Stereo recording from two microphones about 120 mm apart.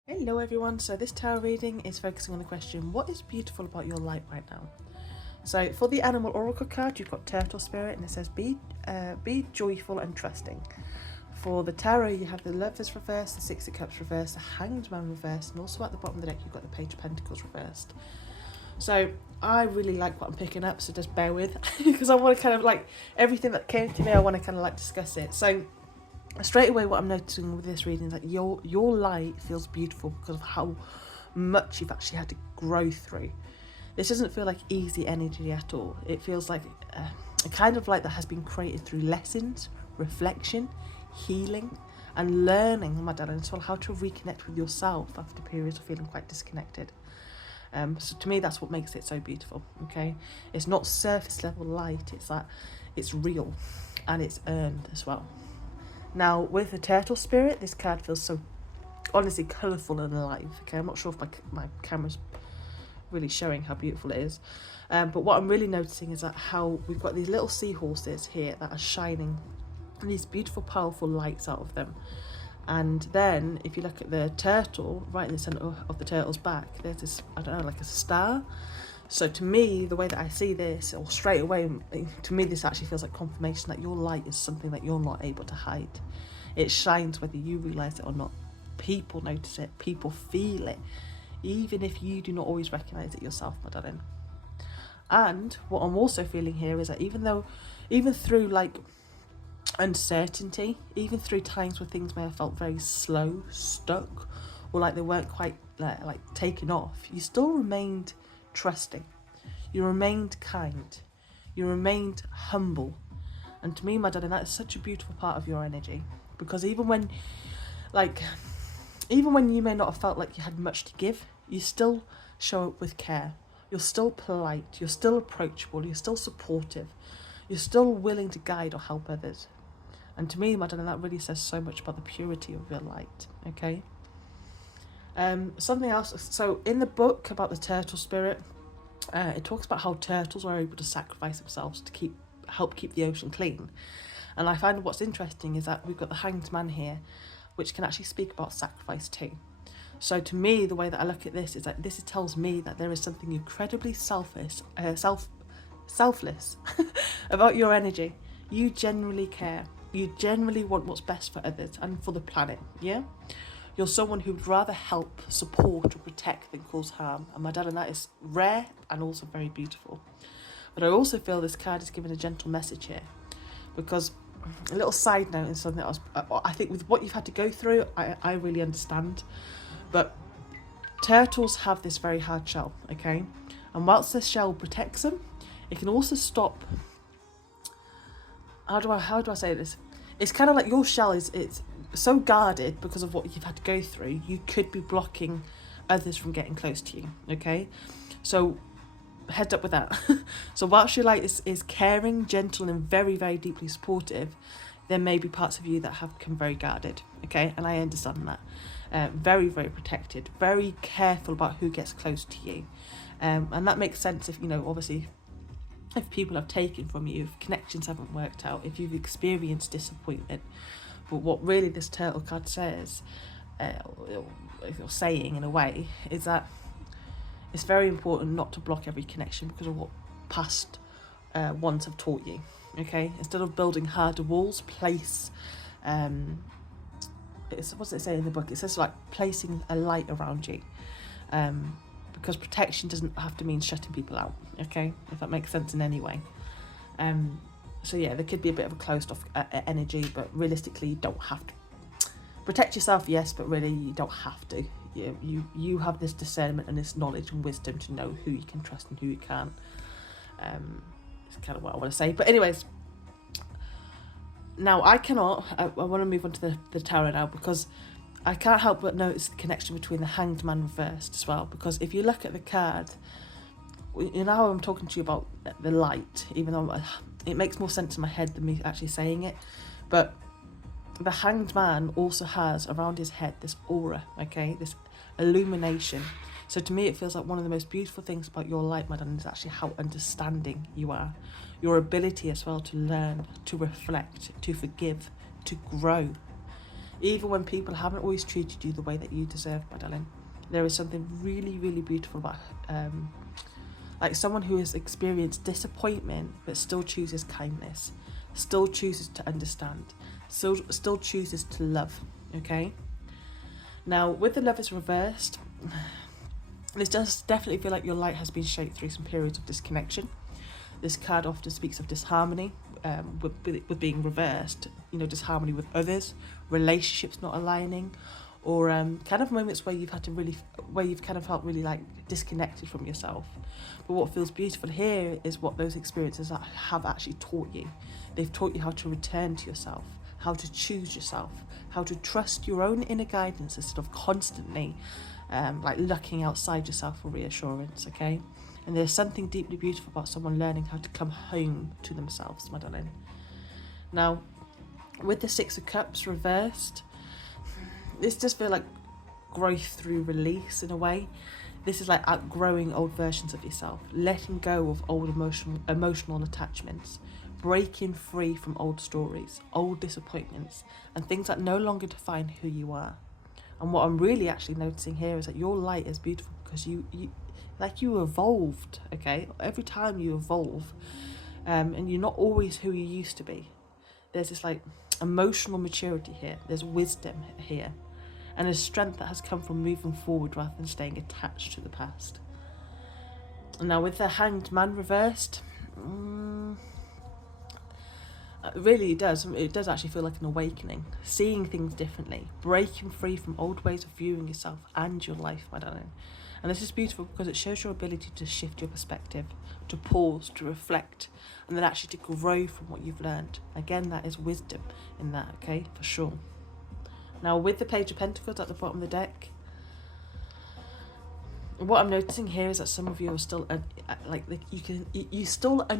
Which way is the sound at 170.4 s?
40° left (ahead or behind).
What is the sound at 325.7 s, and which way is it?
Speech, 60° left (ahead or behind).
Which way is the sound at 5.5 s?
30° left (ahead or behind).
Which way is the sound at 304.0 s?
35° left (ahead or behind).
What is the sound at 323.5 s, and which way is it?
Speech, 65° left (ahead or behind).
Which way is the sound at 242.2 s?
40° left (ahead or behind).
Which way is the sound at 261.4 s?
40° left (ahead or behind).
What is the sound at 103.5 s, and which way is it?
Speech, 30° left (ahead or behind).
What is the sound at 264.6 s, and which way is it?
Speech, 45° left (ahead or behind).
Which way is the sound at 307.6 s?
40° left (ahead or behind).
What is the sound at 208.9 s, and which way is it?
Speech, 45° left (ahead or behind).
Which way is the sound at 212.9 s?
45° left (ahead or behind).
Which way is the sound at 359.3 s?
40° left (ahead or behind).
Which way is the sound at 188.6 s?
35° left (ahead or behind).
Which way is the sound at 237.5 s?
35° left (ahead or behind).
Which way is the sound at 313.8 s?
40° left (ahead or behind).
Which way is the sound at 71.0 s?
40° left (ahead or behind).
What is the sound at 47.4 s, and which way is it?
Speech, 35° left (ahead or behind).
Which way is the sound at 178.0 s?
50° left (ahead or behind).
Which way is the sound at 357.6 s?
30° left (ahead or behind).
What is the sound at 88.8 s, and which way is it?
Speech, 50° left (ahead or behind).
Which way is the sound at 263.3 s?
40° left (ahead or behind).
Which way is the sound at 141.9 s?
40° left (ahead or behind).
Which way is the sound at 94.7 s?
40° left (ahead or behind).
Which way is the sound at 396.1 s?
30° left (ahead or behind).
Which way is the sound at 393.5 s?
40° left (ahead or behind).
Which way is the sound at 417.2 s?
40° left (ahead or behind).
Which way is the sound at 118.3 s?
25° left (ahead or behind).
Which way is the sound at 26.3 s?
25° left (ahead or behind).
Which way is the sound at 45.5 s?
25° left (ahead or behind).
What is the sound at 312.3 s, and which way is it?
Speech, 50° left (ahead or behind).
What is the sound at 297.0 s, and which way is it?
Speech, 35° left (ahead or behind).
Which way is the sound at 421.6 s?
40° left (ahead or behind).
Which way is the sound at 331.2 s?
35° left (ahead or behind).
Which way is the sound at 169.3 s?
60° left (ahead or behind).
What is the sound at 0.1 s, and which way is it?
Speech, 35° left (ahead or behind).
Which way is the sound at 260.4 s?
40° left (ahead or behind).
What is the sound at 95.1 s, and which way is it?
Speech, 50° left (ahead or behind).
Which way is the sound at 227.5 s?
35° left (ahead or behind).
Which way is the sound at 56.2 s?
25° left (ahead or behind).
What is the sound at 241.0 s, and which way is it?
Music, 45° left (ahead or behind).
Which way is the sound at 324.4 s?
40° left (ahead or behind).